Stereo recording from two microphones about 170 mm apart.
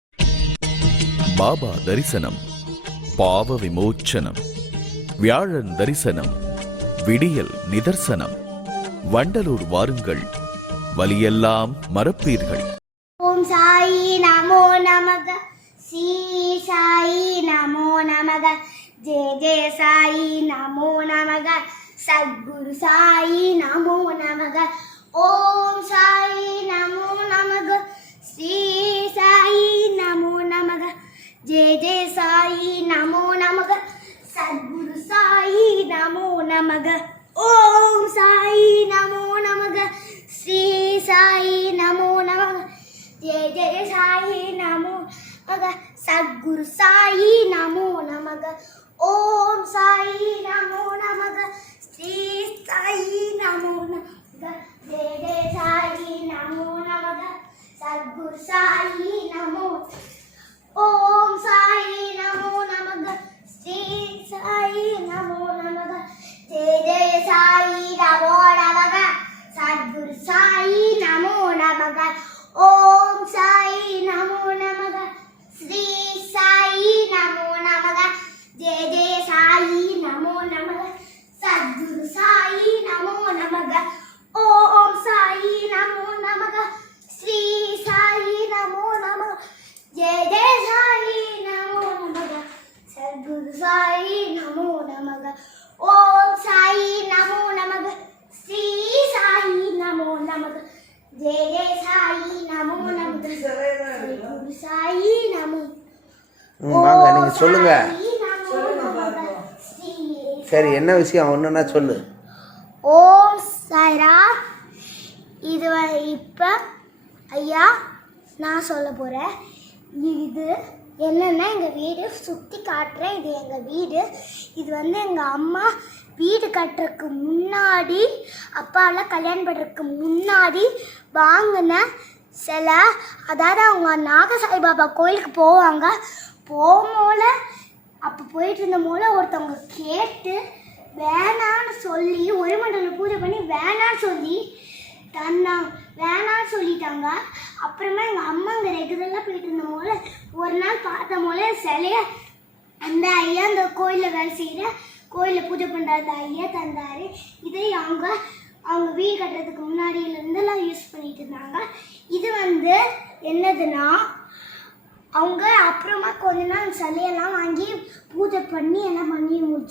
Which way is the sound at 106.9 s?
10° left (ahead or behind).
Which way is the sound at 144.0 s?
Centre (ahead or behind).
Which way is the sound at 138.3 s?
Centre (ahead or behind).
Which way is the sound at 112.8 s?
10° right (ahead or behind).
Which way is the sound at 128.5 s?
5° left (ahead or behind).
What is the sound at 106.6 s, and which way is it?
A child's voice, 20° left (ahead or behind).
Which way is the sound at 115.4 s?
5° right (ahead or behind).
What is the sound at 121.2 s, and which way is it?
A child's voice, 20° left (ahead or behind).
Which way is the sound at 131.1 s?
5° left (ahead or behind).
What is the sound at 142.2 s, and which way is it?
A child's voice, 5° left (ahead or behind).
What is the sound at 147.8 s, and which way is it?
A child's voice, 5° left (ahead or behind).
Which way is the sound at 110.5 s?
5° left (ahead or behind).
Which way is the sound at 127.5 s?
10° left (ahead or behind).